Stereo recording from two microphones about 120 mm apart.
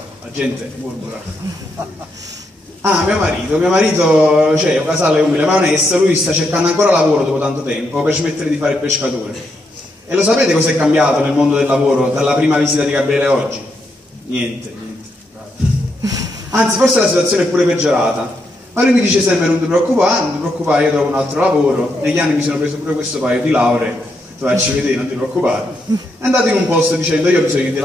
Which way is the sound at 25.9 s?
30° right (ahead or behind).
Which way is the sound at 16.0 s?
30° right (ahead or behind).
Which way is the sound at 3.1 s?
5° right (ahead or behind).